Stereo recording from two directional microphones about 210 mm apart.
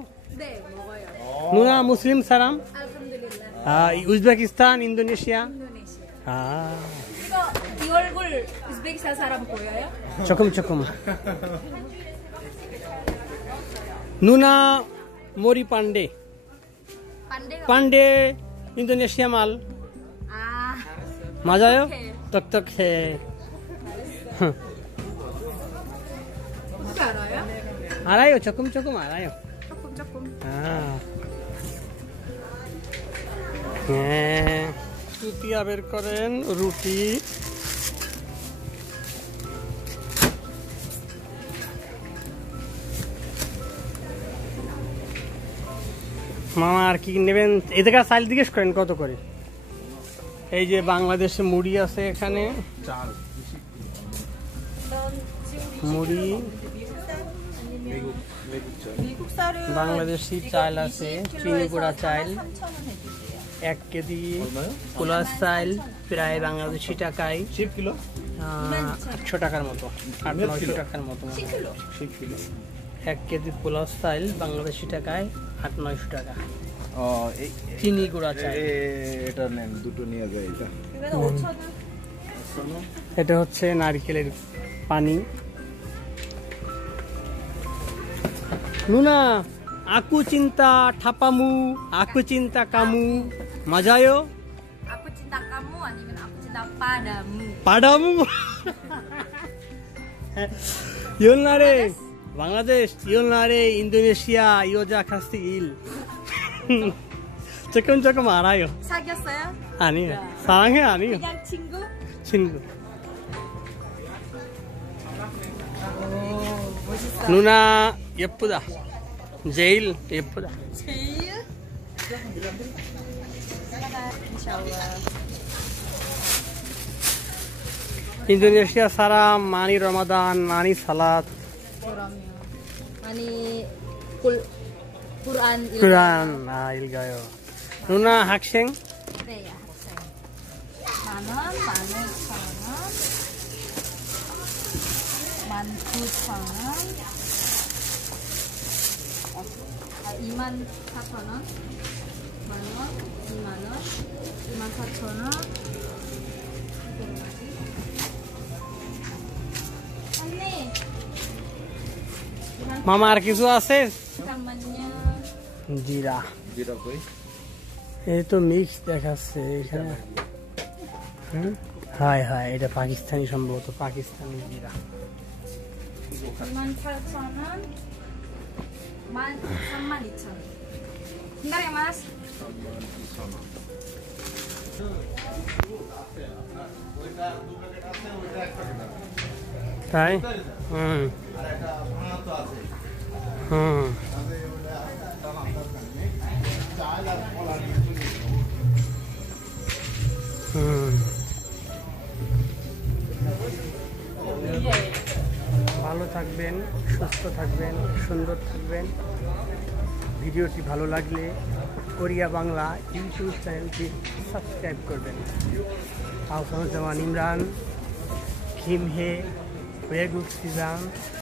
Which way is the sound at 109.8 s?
30° left (ahead or behind).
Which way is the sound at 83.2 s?
15° left (ahead or behind).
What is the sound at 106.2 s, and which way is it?
Music, 50° left (ahead or behind).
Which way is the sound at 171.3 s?
10° left (ahead or behind).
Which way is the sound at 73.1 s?
5° left (ahead or behind).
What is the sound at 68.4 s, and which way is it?
Speech, 5° left (ahead or behind).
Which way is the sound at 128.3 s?
10° left (ahead or behind).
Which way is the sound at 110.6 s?
35° left (ahead or behind).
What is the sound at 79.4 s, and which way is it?
Speech, 5° left (ahead or behind).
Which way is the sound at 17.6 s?
30° left (ahead or behind).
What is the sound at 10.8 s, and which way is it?
Speech, 50° left (ahead or behind).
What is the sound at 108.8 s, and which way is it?
A woman's voice, centre (ahead or behind).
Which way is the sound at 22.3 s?
30° left (ahead or behind).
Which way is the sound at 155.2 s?
10° right (ahead or behind).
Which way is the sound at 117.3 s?
5° left (ahead or behind).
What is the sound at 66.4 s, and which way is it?
Speech, centre (ahead or behind).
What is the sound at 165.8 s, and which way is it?
Speech, 15° left (ahead or behind).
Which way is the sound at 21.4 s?
30° left (ahead or behind).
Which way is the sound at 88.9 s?
20° left (ahead or behind).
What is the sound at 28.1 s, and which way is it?
Speech, 40° left (ahead or behind).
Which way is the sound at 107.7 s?
35° left (ahead or behind).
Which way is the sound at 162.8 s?
5° left (ahead or behind).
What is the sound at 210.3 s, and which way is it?
Speech, 5° left (ahead or behind).